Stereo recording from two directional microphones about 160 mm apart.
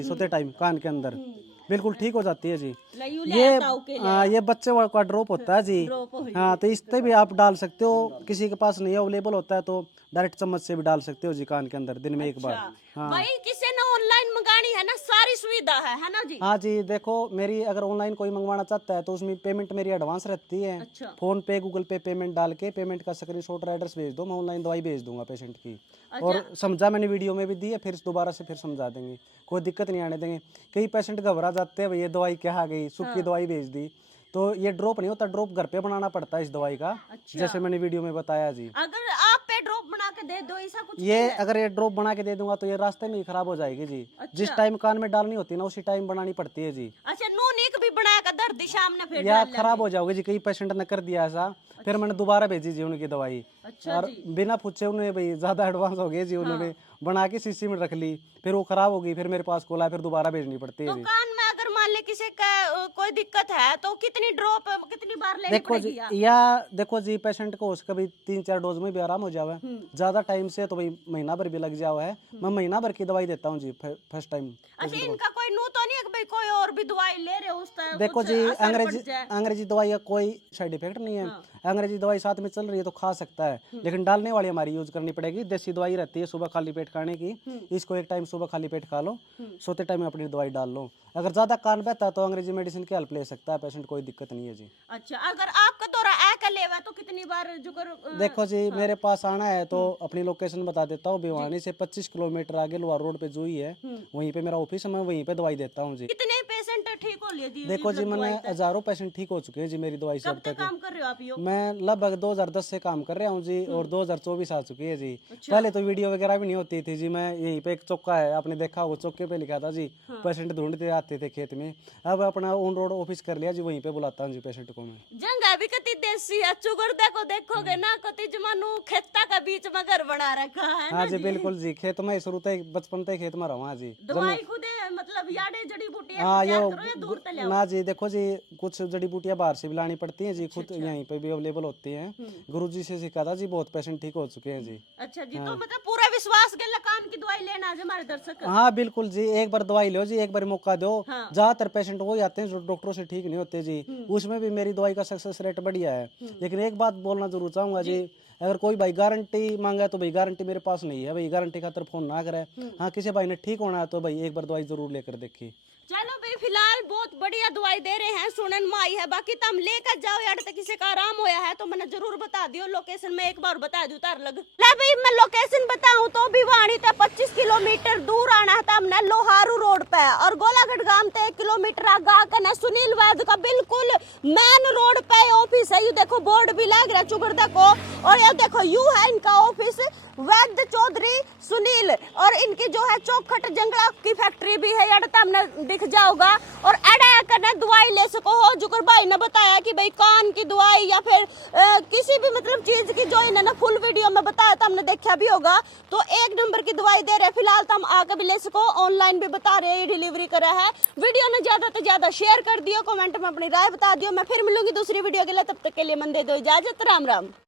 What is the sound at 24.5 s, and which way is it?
Speech, 25° left (ahead or behind).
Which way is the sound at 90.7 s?
20° left (ahead or behind).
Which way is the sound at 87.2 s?
20° left (ahead or behind).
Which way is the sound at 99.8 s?
50° left (ahead or behind).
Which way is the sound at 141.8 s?
25° left (ahead or behind).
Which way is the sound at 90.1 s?
30° left (ahead or behind).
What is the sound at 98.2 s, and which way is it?
A man's voice, 25° left (ahead or behind).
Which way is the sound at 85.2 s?
5° left (ahead or behind).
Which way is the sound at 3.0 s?
50° left (ahead or behind).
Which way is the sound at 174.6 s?
5° left (ahead or behind).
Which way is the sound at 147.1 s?
85° left.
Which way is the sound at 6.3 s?
15° left (ahead or behind).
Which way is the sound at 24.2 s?
45° left (ahead or behind).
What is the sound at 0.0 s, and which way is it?
Speech, 20° left (ahead or behind).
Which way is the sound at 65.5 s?
10° left (ahead or behind).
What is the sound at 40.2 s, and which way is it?
Speech, 55° left (ahead or behind).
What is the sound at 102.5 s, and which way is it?
A man's voice, 30° left (ahead or behind).